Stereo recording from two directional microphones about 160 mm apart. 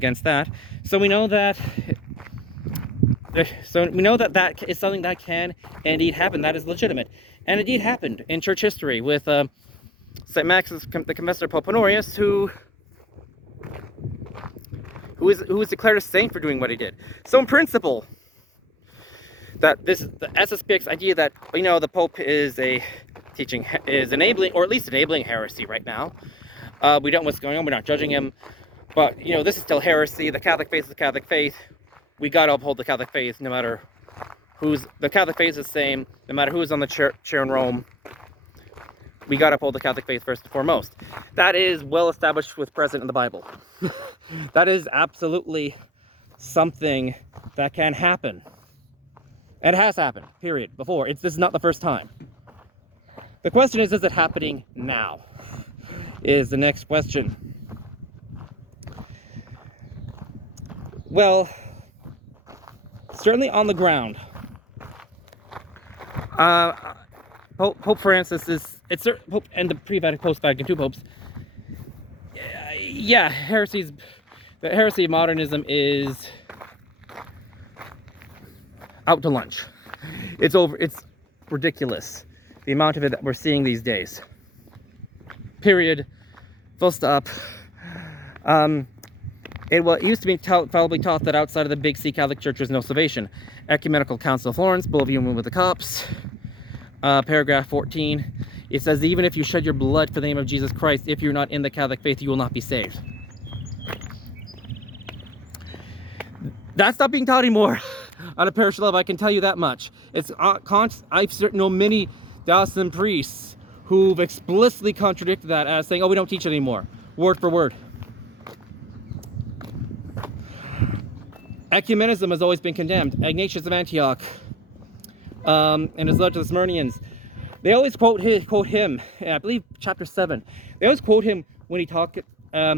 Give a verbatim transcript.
against that. So we know that so we know that that is something that can indeed happen. That is legitimate, and indeed happened in church history with uh, Saint Maximus, the Confessor Pope Honorius, who who is who was declared a saint for doing what he did. So in principle, that this the S S P X idea that, you know, the Pope is a teaching is enabling, or at least enabling heresy right now. Uh, we don't know what's going on. We're not judging him, but you know, this is still heresy. The Catholic faith is the Catholic faith. We got to uphold the Catholic faith, no matter who's the Catholic faith is the same, no matter who's on the chair, chair in Rome. We got to uphold the Catholic faith first and foremost. That is well established with present in the Bible. That is absolutely something that can happen. It has happened, period, before. It's, this is not the first time. The question is, is it happening now? Is the next question. Well, certainly on the ground. Uh, Pope, Pope Francis is, it's Pope, and the pre-Vatican, post-Vatican two popes. Yeah, heresies, the heresy of modernism is out to lunch. It's over. It's ridiculous, the amount of it that we're seeing these days. Period. Full stop. Um, it, well, it used to be infallibly taught that outside of the big C Catholic Church there's no salvation. Ecumenical Council of Florence, Bull of Union with the Copts, uh, paragraph fourteen. It says, even if you shed your blood for the name of Jesus Christ, if you're not in the Catholic faith, you will not be saved. That's not being taught anymore on a parish level, I can tell you that much. It's uh, I've certain know many diocesan priests who've explicitly contradicted that as saying, oh, we don't teach it anymore, word for word. Ecumenism has always been condemned. Ignatius of Antioch, um, and his letter to the Smyrnians, they always quote his, quote him, I believe chapter seven. They always quote him when he talked. Um,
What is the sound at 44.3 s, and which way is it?
Speech, 30° right (ahead or behind).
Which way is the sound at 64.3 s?
5° right (ahead or behind).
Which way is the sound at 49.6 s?
40° right (ahead or behind).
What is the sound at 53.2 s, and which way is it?
Speech, 40° right (ahead or behind).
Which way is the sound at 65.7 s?
5° left (ahead or behind).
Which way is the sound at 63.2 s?
40° right (ahead or behind).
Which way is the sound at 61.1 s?
45° right (ahead or behind).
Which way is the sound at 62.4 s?
20° right (ahead or behind).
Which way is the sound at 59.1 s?
40° right (ahead or behind).